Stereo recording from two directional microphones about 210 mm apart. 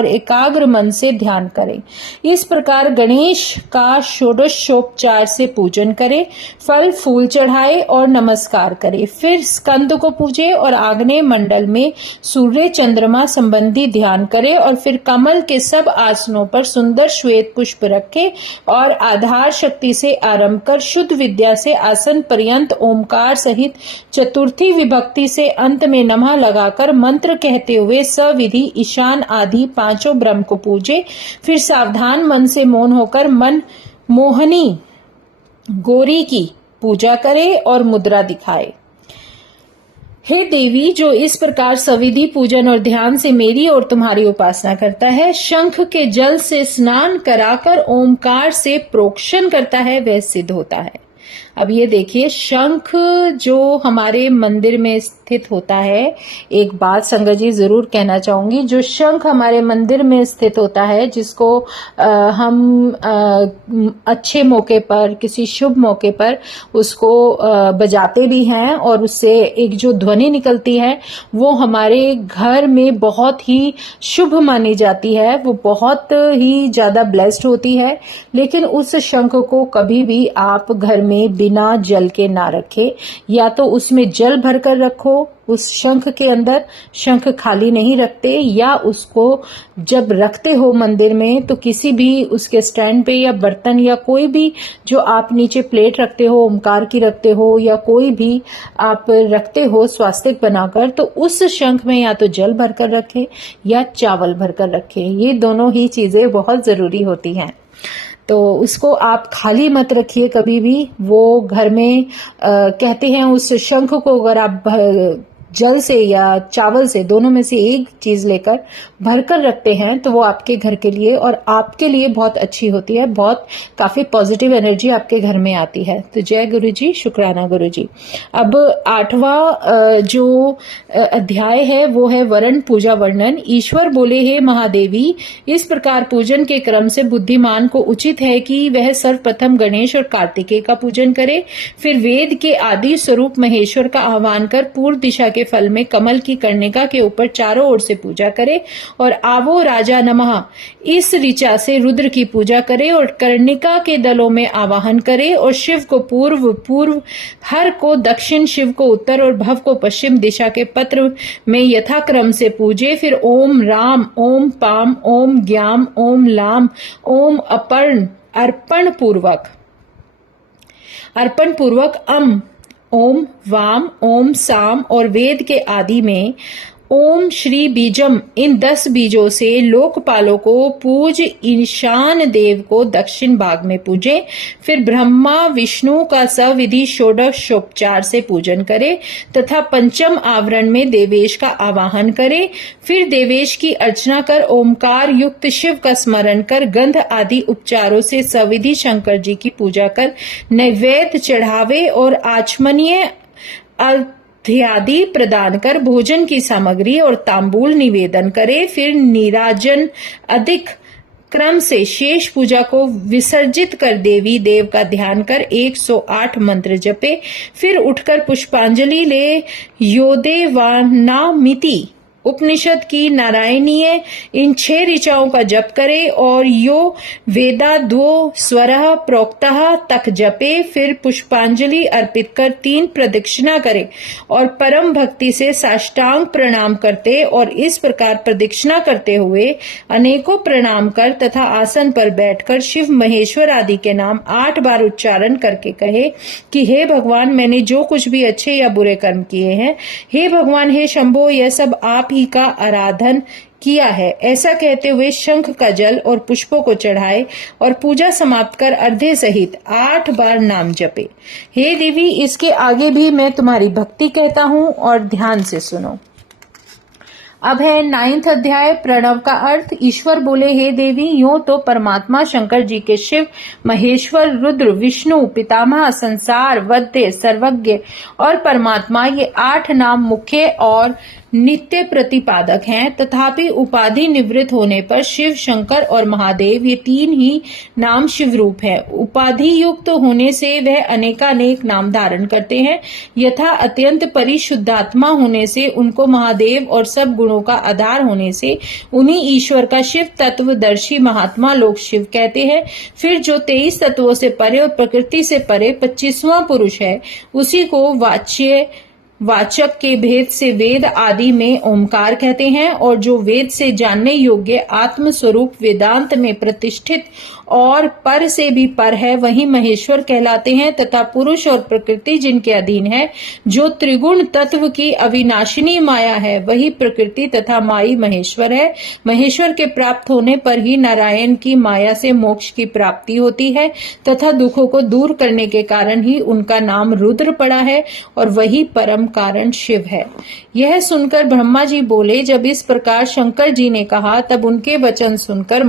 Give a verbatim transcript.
एकाग्र मन से ध्यान करें। इस प्रकार गणेश का षोडशोपचार से पूजन करें, फल फूल चढ़ाए और नमस्कार करें। फिर स्कंद को पूजे और आग्नेय मंडल में सूर्य चंद्रमा संबंधी ध्यान करें और फिर कमल के सब आसनों पर सुंदर श्वेत पुष्प रखें और आधार शक्ति से आरंभ कर शुद्ध विद्या से आसन पर्यंत ओमकार सहित चतुर्थी विभक्ति से अंत में नमः लगाकर मंत्र कहते हुए सविधि ईशान आदि पांचों ब्रह्म को पूजे। फिर सावधान मन से मौन होकर मन मोहनी गौरी की पूजा करे और मुद्रा दिखाए। हे देवी, जो इस प्रकार सविधि पूजन और ध्यान से मेरी और तुम्हारी उपासना करता है, शंख के जल से स्नान कराकर ओमकार से प्रोक्षण करता है, वह सिद्ध होता है। अब ये देखिए, शंख जो हमारे मंदिर में स्थित होता है, एक बात संगत जी जरूर कहना चाहूंगी, जो शंख हमारे मंदिर में स्थित होता है, जिसको आ, हम आ, अच्छे मौके पर, किसी शुभ मौके पर उसको आ, बजाते भी हैं और उससे एक जो ध्वनि निकलती है वो हमारे घर में बहुत ही शुभ मानी जाती है, वो बहुत ही ज्यादा ब्लेस्ड होती है। लेकिन उस शंख को कभी भी आप घर में बिना जल के ना रखें, या तो उसमें जल भरकर रखो, उस शंख के अंदर शंख खाली नहीं रखते, या उसको जब रखते हो मंदिर में तो किसी भी उसके स्टैंड पे या बर्तन या कोई भी जो आप नीचे प्लेट रखते हो, ओमकार की रखते हो या कोई भी आप रखते हो स्वास्तिक बनाकर, तो उस शंख में या तो जल भरकर रखें या चावल भरकर रखें। ये दोनों ही चीजें बहुत जरूरी होती हैं। तो उसको आप खाली मत रखिए कभी भी। वो घर में आ, कहते हैं उस शंख को अगर आप जल से या चावल से, दोनों में से एक चीज लेकर भरकर रखते हैं तो वो आपके घर के लिए और आपके लिए बहुत अच्छी होती है, बहुत काफी पॉजिटिव एनर्जी आपके घर में आती है। तो जय गुरु जी, शुक्राना गुरु जी। अब आठवां जो अध्याय है वो है वरण पूजा वर्णन। ईश्वर बोले, हे महादेवी, इस प्रकार पूजन के क्रम से बुद्धिमान को उचित है कि वह सर्वप्रथम गणेश और कार्तिकेय का पूजन करे, फिर वेद के आदि स्वरूप महेश्वर का आह्वान कर पूर्व दिशा के फल में कमल की कर्णिका के ऊपर चारों ओर से पूजा करे और आवो राजा नमः इस ऋचा से रुद्र की पूजा करे और कर्णिका के दलों में आवाहन करे और शिव को पूर्व पूर्व, हर को दक्षिण, शिव को उत्तर और भव को पश्चिम दिशा के पत्र में यथाक्रम से पूजे। फिर ओम राम, ओम पाम, ओम ज्ञाम, ओम लाम, ओम अपर्ण अर्पण पूर्वक अर्पण पूर्वक अम, ओम वाम, ओम साम और वेद के आदि में ओम श्री बीजम, इन दस बीजों से लोकपालों को पूज, ईशान देव को दक्षिण भाग में पूजे, फिर ब्रह्मा विष्णु का सविधि षोडशोपचार से पूजन करे तथा पंचम आवरण में देवेश का आवाहन करे। फिर देवेश की अर्चना कर ओमकार युक्त शिव का स्मरण कर गंध आदि उपचारों से सविधि शंकर जी की पूजा कर नैवेद्य चढ़ावे और आचमनीय इत्यादि प्रदान कर भोजन की सामग्री और तांबूल निवेदन करे। फिर नीराजन अधिक क्रम से शेष पूजा को विसर्जित कर देवी देव का ध्यान कर एक सौ आठ मंत्र जपे। फिर उठकर पुष्पांजलि ले योदेवानामिति उपनिषद की नारायणीय इन छह ऋचाओं का जप करे और यो वेदा द्वो स्वरः प्रोक्तः तक जपे। फिर पुष्पांजलि अर्पित कर तीन प्रदक्षिणा करे और परम भक्ति से साष्टांग प्रणाम करते और इस प्रकार प्रदक्षिणा करते हुए अनेकों प्रणाम कर तथा आसन पर बैठकर शिव महेश्वर आदि के नाम आठ बार उच्चारण करके कहे कि हे भगवान, मैंने जो कुछ भी अच्छे या बुरे कर्म किए हैं, हे भगवान, हे शंभो, यह सब आप ही का आराधन किया है। ऐसा कहते हुए शंख का जल और पुष्पों को चढ़ाए और पूजा समाप्त कर अर्धे सहित आठ बार नाम जपे। हे देवी, इसके आगे भी मैं तुम्हारी भक्ति कहता हूँ और ध्यान से सुनो। अब है नाइन्थ अध्याय, प्रणव का अर्थ। ईश्वर बोले, हे देवी, यूं तो परमात्मा शंकर जी के शिव, महेश्वर, रुद्र, विष्णु, पितामह, संसार, वध्य, सर्वज्ञ और परमात्मा ये आठ नाम मुख्य और नित्य प्रतिपादक हैं। तथापि उपाधि निवृत्त होने पर शिव, शंकर और महादेव ये तीन ही नाम शिव रूप है। उपाधि युक्त होने से वह अनेकानेक नाम धारण करते हैं। यथा अत्यंत परिशुद्धात्मा होने से उनको महादेव और सब गुणों का आधार होने से उन्हीं ईश्वर का शिव तत्वदर्शी महात्मा लोग शिव कहते हैं। फिर जो तेईस तत्वों से परे और प्रकृति से परे पच्चीसवां पुरुष है, उसी को वाच्य वाचक के भेद से वेद आदि में ओमकार कहते हैं। और जो वेद से जानने योग्य आत्म स्वरूप वेदांत में प्रतिष्ठित और पर से भी पर है, वही महेश्वर कहलाते हैं। तथा पुरुष और प्रकृति जिनके अधीन है, जो त्रिगुण तत्व की अविनाशिनी माया है, वही प्रकृति तथा माई महेश्वर है। महेश्वर के प्राप्त होने पर ही नारायण की माया से मोक्ष की प्राप्ति होती है तथा दुखों को दूर करने के कारण ही उनका नाम रुद्र पड़ा है और वही परम कारण शिव है। यह सुनकर ब्रह्मा जी बोले, जब इस प्रकार शंकर जी ने कहा, तब उनके वचन सुनकर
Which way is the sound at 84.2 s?
10° right (ahead or behind).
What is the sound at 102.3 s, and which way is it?
Speech, 15° right (ahead or behind).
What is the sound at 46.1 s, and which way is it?
A woman's voice, 25° right (ahead or behind).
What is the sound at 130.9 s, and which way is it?
A woman's voice, 25° right (ahead or behind).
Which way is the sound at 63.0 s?
Centre (ahead or behind).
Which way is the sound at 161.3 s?
30° right (ahead or behind).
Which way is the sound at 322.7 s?
30° right (ahead or behind).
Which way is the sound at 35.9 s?
30° right (ahead or behind).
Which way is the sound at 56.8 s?
10° right (ahead or behind).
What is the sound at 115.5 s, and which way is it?
A woman's voice, 15° right (ahead or behind).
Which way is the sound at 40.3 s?
20° right (ahead or behind).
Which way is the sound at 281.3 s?
35° right (ahead or behind).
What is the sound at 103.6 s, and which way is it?
A woman's voice, centre (ahead or behind).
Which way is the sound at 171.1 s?
35° right (ahead or behind).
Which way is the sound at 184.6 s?
30° right (ahead or behind).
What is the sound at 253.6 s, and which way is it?
A woman's voice, 40° right (ahead or behind).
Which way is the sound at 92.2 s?
10° right (ahead or behind).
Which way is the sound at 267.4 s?
15° right (ahead or behind).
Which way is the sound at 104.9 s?
10° right (ahead or behind).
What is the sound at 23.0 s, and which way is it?
Speech, 30° right (ahead or behind).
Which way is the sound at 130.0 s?
35° right (ahead or behind).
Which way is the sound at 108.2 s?
25° right (ahead or behind).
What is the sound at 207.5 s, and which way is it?
Speech, 35° right (ahead or behind).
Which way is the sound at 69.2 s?
10° right (ahead or behind).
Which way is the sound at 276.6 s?
5° right (ahead or behind).